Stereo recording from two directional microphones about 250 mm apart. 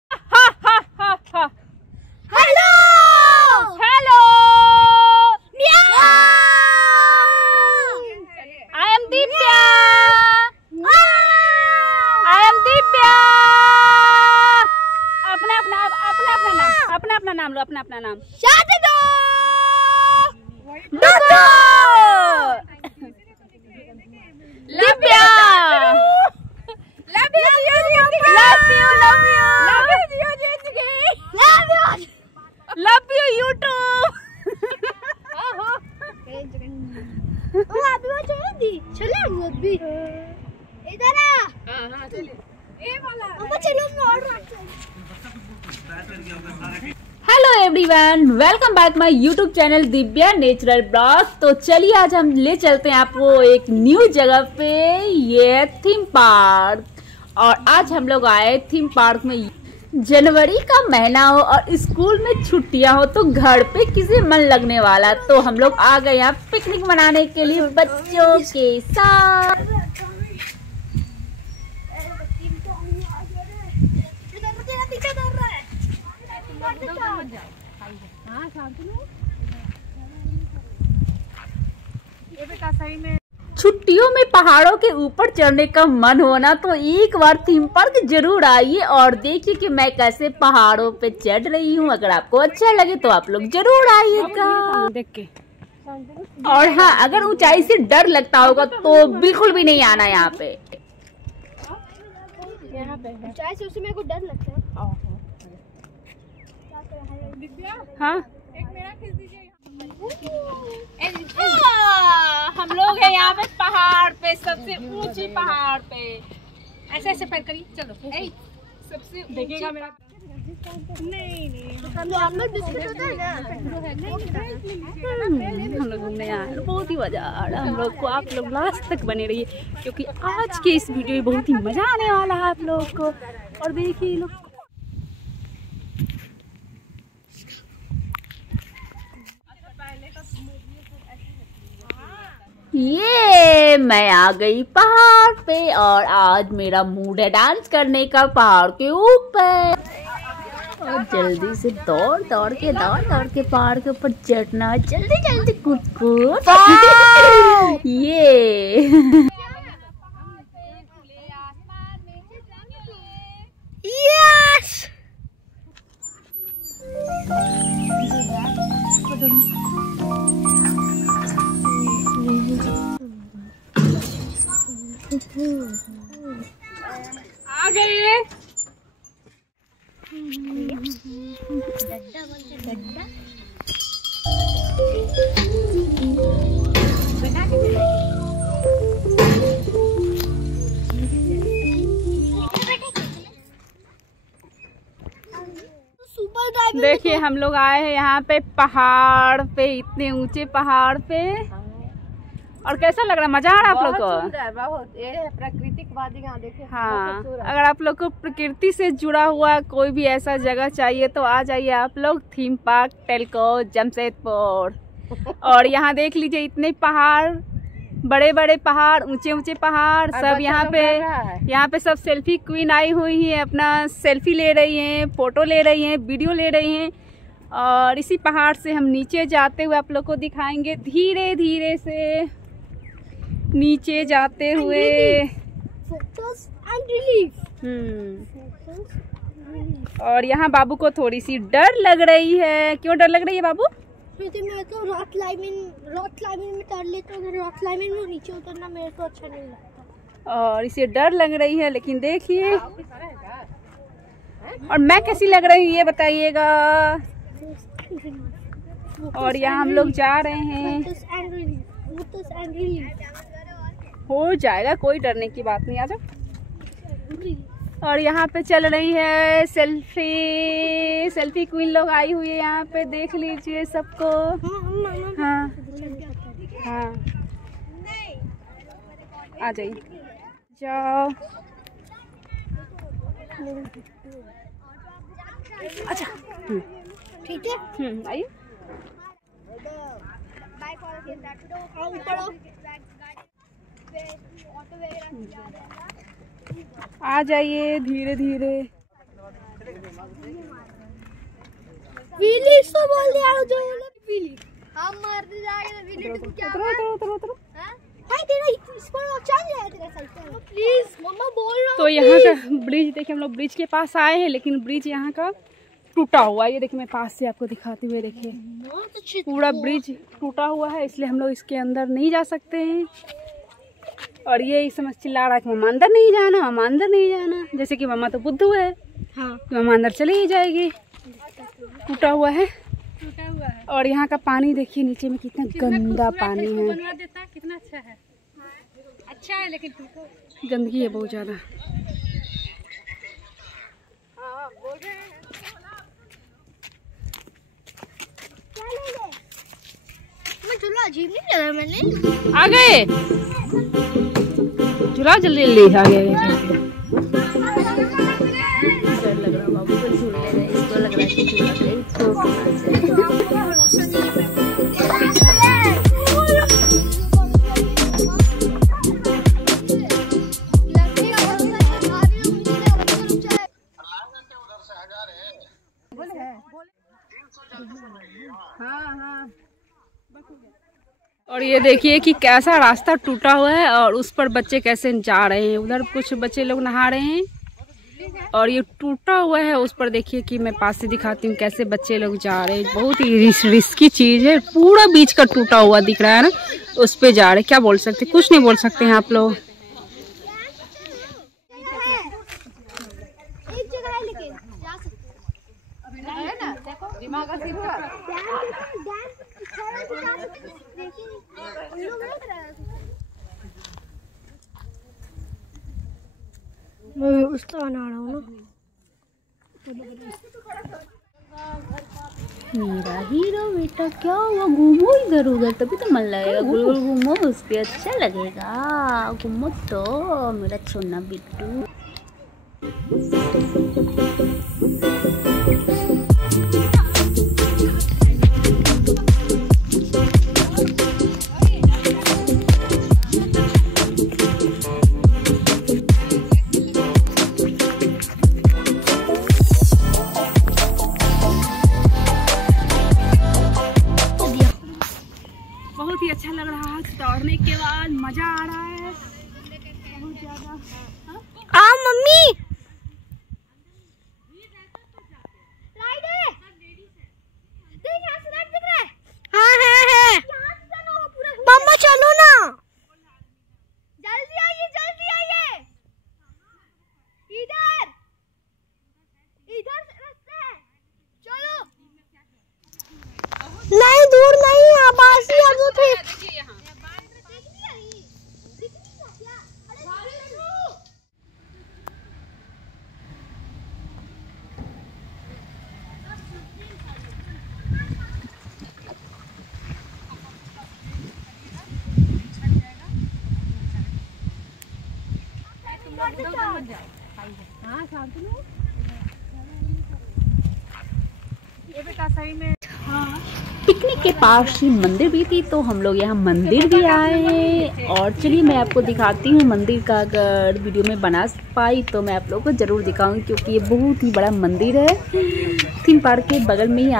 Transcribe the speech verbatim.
नाम लो, अपना अपना नाम। शादिदो Dudu Divya love you love you love you love you love you love you YouTube. ओ अभी वो चली चले अभी इधर आ। हां हां चले ए वाला अब चलो और hello everyone, welcome back my YouTube channel Divya natural blogs. तो चलिए आज हम ले चलते हैं आपको एक न्यू जगह पे, ये थीम पार्क। और आज हम लोग आए थीम पार्क में। जनवरी का महीना हो और स्कूल में छुट्टियां हो तो घर पे किसी मन लगने वाला, तो हम लोग आ गए यहाँ पिकनिक मनाने के लिए बच्चों के साथ। छुट्टियों में पहाड़ों के ऊपर चढ़ने का मन होना तो एक बार थीम पार्क जरूर आइए और देखिए कि मैं कैसे पहाड़ों पे चढ़ रही हूँ। अगर आपको अच्छा लगे तो आप लोग जरूर आइएगा देख के। और हाँ, अगर ऊंचाई से डर लगता होगा तो बिल्कुल भी नहीं आना यहाँ पे। ऊंचाई से उसमें को डर लगता है। हाँ, एक मेरा खींच दीजिए। हम लोग हैं यहाँ पे पहाड़ पे, सबसे ऊंची पहाड़ पे। ऐसे ऐसे पैर करिए, चलो। सबसे देखिएगा मेरा। नहीं नहीं हम लोग घूमने आए, बहुत ही मजा आ रहा है हम लोग को। आप लोग लास्ट तक बने रहिए क्योंकि आज के इस वीडियो में बहुत ही मजा आने वाला है आप लोग को। और देखिए लोग ये मैं आ गई पहाड़ पे और आज मेरा मूड है डांस करने का पहाड़ के ऊपर। और जल्दी से दौड़ दौड़ के दौड़ दौड़ के पहाड़ के ऊपर चढ़ना, जल्दी जल्दी कूद कूद। ये यस आ गए। गड्ढा बोलते गड्ढा बना के देखिए हम लोग आए हैं यहाँ पे पहाड़ पे, इतने ऊंचे पहाड़ पे। और कैसा लग रहा है? मजा आ रहा है आप लोग को? बहुत ये प्राकृतिक वादियां देखिए। हाँ, अगर आप लोग को प्रकृति से जुड़ा हुआ कोई भी ऐसा जगह चाहिए तो आ जाइए आप लोग थीम पार्क टेलको जमशेदपुर। और यहाँ देख लीजिए इतने पहाड़, बड़े बड़े पहाड़, ऊंचे ऊंचे पहाड़, सब यहाँ पे यहाँ पे सब सेल्फी क्वीन आई हुई है, अपना सेल्फी ले रही हैं, फोटो ले रही हैं, वीडियो ले रही हैं। और इसी पहाड़ से हम नीचे जाते हुए आप लोग को दिखाएंगे, धीरे धीरे से नीचे जाते हुए। Focus and relief. हम्म और यहाँ बाबू को थोड़ी सी डर लग रही है। क्यों डर लग रही है बाबू? क्योंकि मैं तो रॉक क्लाइंबिंग रॉक क्लाइंबिंग में कर लेता हूँ, रॉक क्लाइंबिंग में नीचे उतरना मेरे को अच्छा नहीं लगता और इसे डर लग रही है। लेकिन देखिए, और मैं कैसी लग रही हूँ ये बताइएगा। और यहाँ हम लोग जा रहे हैं, हो जाएगा, कोई डरने की बात नहीं, आ जाओ। और यहाँ पे चल रही है सेल्फी, सेल्फी क्वीन लोग आई हुई है यहाँ पे, देख लीजिए सबको। हाँ हाँ, आ जाइए, जाओ। अच्छा ठीक है। हम्म आइए। आ जाइए धीरे धीरे। विली तो बोल दिया जो विली हम मारते जाएंगे विली को क्या उतरो उतरो उतरो उतरो हैं भाई तेरा इस पर चल जाए तेरा साइकिल प्लीज मम्मा बोल रहा हूं। तो यहाँ का ब्रिज देखिए, हम लोग ब्रिज के पास आए हैं लेकिन ब्रिज यहाँ का टूटा हुआ है। ये देखिए मैं पास से आपको दिखाते हुए देखिए पूरा ब्रिज टूटा हुआ है, इसलिए हम लोग इसके अंदर नहीं जा सकते हैं। और ये इस समझ चिल्ला रहा है कि मामा अंदर नहीं जाना, मामा अंदर नहीं जाना, जैसे कि मामा तो बुद्धू है। हाँ मामा अंदर चली ही जाएगी। टूटा हुआ है टूटा हुआ है। और यहाँ का पानी देखिए नीचे में कितना गंदा पानी है। बनवा देता कितना अच्छा है, अच्छा है लेकिन गंदगी है बहुत ज्यादा। हाँ बोल रहे हैं झूला अजीब नहीं लगा मैंने। आ गए झूला जल्दी जल्दी आ गए। लग रहा बाबू को झूले इसको लग रहा है कि झूला हाँ हाँ। और ये देखिए कि कैसा रास्ता टूटा हुआ है और उस पर बच्चे कैसे जा रहे हैं। उधर कुछ बच्चे लोग नहा रहे हैं और ये टूटा हुआ है उस पर देखिए कि मैं पास से दिखाती हूँ कैसे बच्चे लोग जा रहे हैं। बहुत ही रिस्की चीज है, पूरा बीच का टूटा हुआ दिख रहा है ना, उस पे जा रहे। क्या बोल सकते, कुछ नहीं बोल सकते हैं आप लोग। मैं उसका बना रहा हूँ ना। मेरा हीरो बेटा क्या हुआ, घूमो इधर उधर तभी तो मन लगेगा। गोल गोल घूमो उसके अच्छा लगेगा। घूमो तो मेरा छोना बिट्टू। अच्छा लग रहा है, दौड़ने के बाद मजा आ रहा है बहुत ज्यादा। आ मम्मी राइड है, देख यहाँ से राइड दिख रहा है। हाँ है है मम्मा चलो ना, जल्दी आइए जल्दी आइए। इधर इधर रास्ता है, चलो। नहीं दूर नहीं, आवाज ही अब थे। हाँ शांति में ये बेटा सही में। हाँ पिकनिक के पास ही मंदिर भी थी तो हम लोग यहाँ मंदिर भी आए हैं। और चलिए मैं आपको दिखाती हूँ मंदिर का, अगर वीडियो में बना पाई तो मैं आप लोगों को ज़रूर दिखाऊंगी क्योंकि ये बहुत ही बड़ा मंदिर है। थीम पार्क के बगल में ही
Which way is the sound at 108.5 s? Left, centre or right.
Centre.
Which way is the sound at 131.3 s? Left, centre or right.
Centre.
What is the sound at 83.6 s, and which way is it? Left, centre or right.
A woman's voice, centre.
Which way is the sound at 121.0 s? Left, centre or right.
Right.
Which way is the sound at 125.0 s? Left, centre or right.
Centre.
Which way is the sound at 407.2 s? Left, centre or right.
Centre.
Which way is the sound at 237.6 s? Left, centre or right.
Centre.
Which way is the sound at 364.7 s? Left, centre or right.
Centre.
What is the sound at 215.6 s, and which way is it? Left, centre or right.
Speech, centre.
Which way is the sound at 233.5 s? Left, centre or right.
Centre.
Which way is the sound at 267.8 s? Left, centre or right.
Centre.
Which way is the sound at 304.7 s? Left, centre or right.
Centre.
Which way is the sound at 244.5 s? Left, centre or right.
Right.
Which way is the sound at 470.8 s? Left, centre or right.
Left.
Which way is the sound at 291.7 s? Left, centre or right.
Right.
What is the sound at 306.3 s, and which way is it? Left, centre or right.
A child's voice, right.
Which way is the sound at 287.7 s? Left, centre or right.
Centre.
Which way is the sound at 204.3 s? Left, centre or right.
Centre.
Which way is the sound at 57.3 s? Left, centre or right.
Left.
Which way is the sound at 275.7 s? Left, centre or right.
Right.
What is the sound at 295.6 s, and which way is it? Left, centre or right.
Speech, centre.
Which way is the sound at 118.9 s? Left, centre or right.
Centre.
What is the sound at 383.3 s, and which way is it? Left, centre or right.
Speech, centre.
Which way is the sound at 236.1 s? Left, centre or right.
Centre.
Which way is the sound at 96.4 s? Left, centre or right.
Centre.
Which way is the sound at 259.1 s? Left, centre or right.
Centre.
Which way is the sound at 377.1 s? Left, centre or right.
Centre.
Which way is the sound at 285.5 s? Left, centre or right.
Left.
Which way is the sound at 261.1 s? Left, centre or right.
Right.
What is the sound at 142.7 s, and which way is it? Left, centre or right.
A child's voice, centre.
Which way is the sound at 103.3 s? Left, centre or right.
Right.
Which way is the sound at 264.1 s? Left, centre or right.
Centre.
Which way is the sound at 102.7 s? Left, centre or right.
Right.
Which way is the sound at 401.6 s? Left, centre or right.
Centre.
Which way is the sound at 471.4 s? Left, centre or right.
Centre.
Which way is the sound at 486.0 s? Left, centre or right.
Centre.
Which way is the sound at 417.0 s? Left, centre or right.
Centre.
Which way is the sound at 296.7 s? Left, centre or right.
Centre.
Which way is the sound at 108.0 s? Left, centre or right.
Centre.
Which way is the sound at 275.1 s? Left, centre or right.
Centre.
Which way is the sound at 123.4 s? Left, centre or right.
Centre.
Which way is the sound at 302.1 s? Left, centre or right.
Centre.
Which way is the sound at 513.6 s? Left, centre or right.
Centre.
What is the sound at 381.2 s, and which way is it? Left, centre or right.
Speech, centre.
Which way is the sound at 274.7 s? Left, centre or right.
Right.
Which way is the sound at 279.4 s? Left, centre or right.
Centre.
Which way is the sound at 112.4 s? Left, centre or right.
Centre.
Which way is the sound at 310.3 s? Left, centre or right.
Left.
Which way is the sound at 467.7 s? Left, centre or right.
Centre.